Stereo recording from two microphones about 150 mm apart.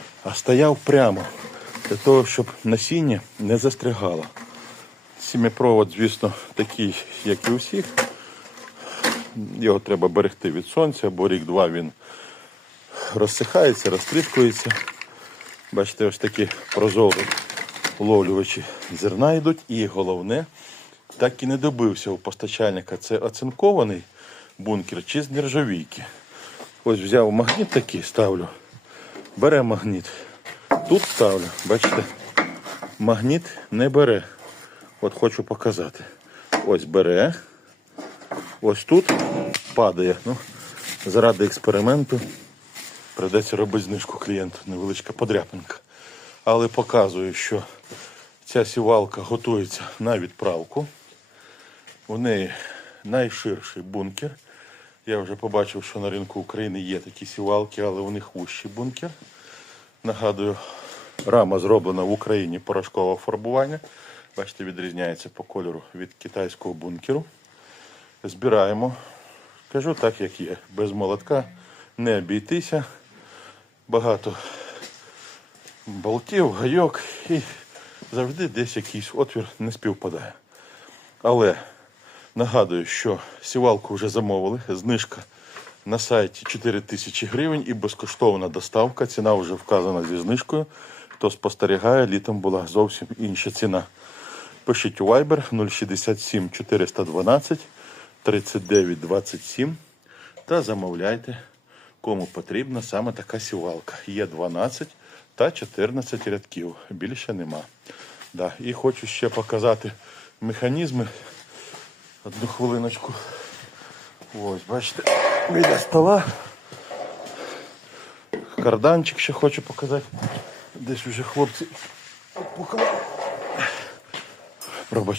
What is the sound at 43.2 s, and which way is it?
Speech, 10° right (ahead or behind).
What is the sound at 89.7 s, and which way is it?
Speech, 10° right (ahead or behind).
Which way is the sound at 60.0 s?
Centre (ahead or behind).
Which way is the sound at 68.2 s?
5° right (ahead or behind).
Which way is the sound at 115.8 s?
15° right (ahead or behind).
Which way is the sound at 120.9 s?
Centre (ahead or behind).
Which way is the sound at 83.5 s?
Centre (ahead or behind).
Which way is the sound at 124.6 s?
5° right (ahead or behind).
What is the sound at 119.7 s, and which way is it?
Speech, 25° left (ahead or behind).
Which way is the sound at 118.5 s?
5° right (ahead or behind).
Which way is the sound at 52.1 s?
Centre (ahead or behind).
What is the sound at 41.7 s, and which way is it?
Speech, 15° right (ahead or behind).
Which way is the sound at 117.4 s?
Centre (ahead or behind).